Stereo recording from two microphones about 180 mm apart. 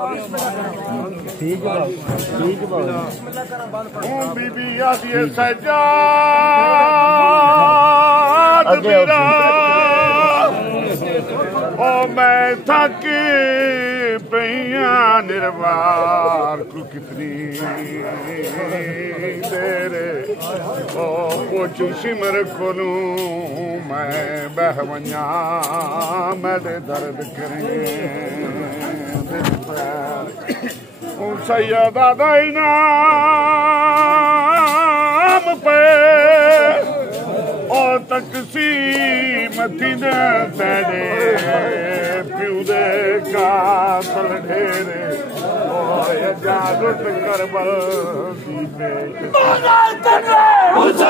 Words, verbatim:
ठीक है ठीक है बीबी आदि सजाद मेरा ओ मैं थक पईया निर्वार को कितनी देर ओ पोचू सिमर कोनू मैं बहवन्या मेरे दर्द करें सैयदा दा इनाम पे ओ तकसीम थींदे तेरे प्यू दे कातल ढेरे ओ इजाजत करबल दी पे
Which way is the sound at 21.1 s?
Centre (ahead or behind).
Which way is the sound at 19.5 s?
15° right (ahead or behind).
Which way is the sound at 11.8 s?
5° left (ahead or behind).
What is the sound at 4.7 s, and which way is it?
Male singing, 10° right (ahead or behind).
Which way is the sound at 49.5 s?
30° left (ahead or behind).